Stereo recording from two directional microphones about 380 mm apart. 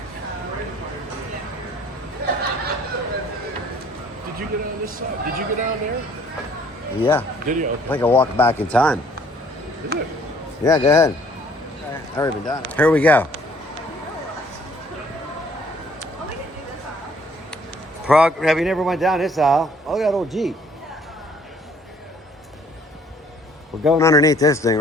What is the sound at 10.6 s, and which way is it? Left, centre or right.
A man's voice, centre.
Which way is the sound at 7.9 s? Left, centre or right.
Centre.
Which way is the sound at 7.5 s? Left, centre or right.
Centre.